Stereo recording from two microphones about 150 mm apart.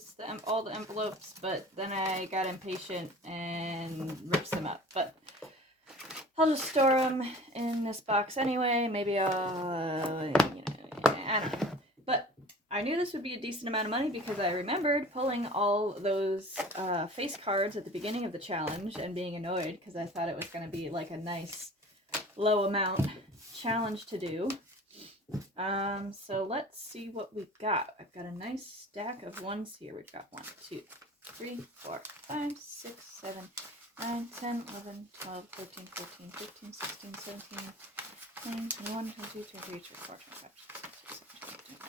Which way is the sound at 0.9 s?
45° right (ahead or behind).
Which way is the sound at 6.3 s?
45° right (ahead or behind).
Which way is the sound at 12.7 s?
40° right (ahead or behind).